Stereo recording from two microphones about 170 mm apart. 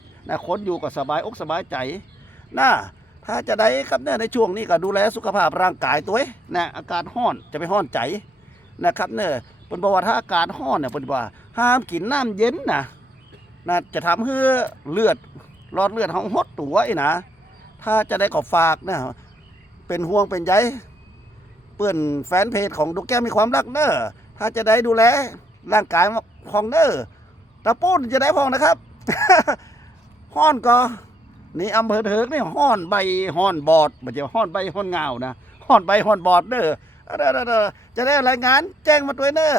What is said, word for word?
นะคนอยู่ก็สบายอกสบายใจนะถ้าจะได้ครับเนี่ยในช่วงนี้ก็ดูแลสุขภาพร่างกายตัวนะอากาศร้อนจะไปร้อนใจนะครับเนี่ยเป็นบอกว่าถ้าอากาศร้อนเนี่ยเป็นว่าห้ามกินน้ำเย็นนะนะจะทำให้เลือดหลอดเลือดของหดตัวไอ้นะถ้าจะได้ขอฝากนะเป็นห่วงเป็นใยเปื่อนแฟนเพจของดวงแก้วมีความรักเนอะถ้าจะได้ดูแลร่างกายของเนอะตะปูนจะได้พองนะครับห้อนก็นี่อำเภอเถิกนี่ห้อนใบห้อนบอดมันจะห้อนใบห้อนเงานะห้อนใบห้อนบอดเนอะจะได้รายงานแจ้งมาด้วยเนอะ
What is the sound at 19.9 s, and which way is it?
Speech, 15° left (ahead or behind).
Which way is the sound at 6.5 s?
5° left (ahead or behind).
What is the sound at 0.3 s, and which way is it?
Speech, 10° left (ahead or behind).